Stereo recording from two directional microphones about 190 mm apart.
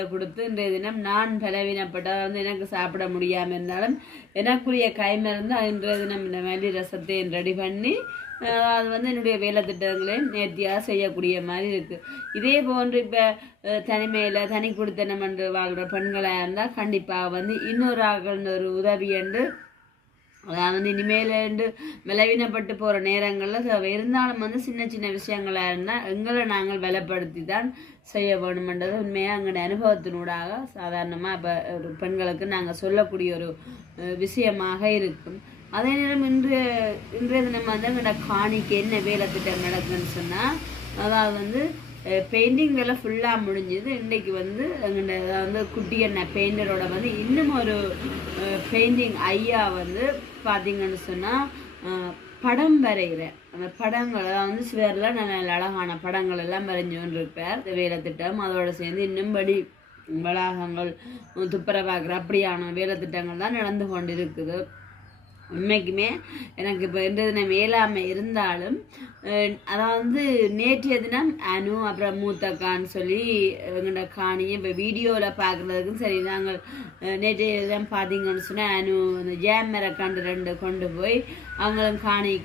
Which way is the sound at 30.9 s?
15° right (ahead or behind).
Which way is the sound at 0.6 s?
20° right (ahead or behind).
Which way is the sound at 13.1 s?
20° right (ahead or behind).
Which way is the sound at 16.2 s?
20° right (ahead or behind).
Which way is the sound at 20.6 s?
20° right (ahead or behind).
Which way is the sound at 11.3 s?
15° right (ahead or behind).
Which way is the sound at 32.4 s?
15° right (ahead or behind).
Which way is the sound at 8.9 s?
20° right (ahead or behind).